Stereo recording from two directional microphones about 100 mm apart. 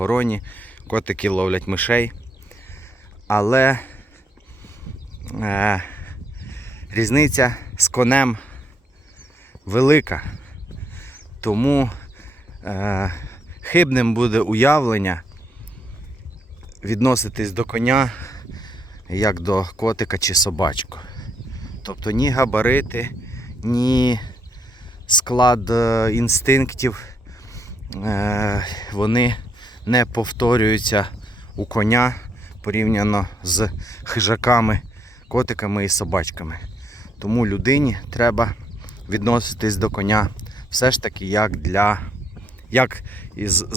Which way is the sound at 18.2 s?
35° left (ahead or behind).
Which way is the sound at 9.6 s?
25° left (ahead or behind).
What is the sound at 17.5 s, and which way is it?
Speech, 15° right (ahead or behind).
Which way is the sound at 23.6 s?
40° left (ahead or behind).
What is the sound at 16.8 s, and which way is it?
Speech, 30° left (ahead or behind).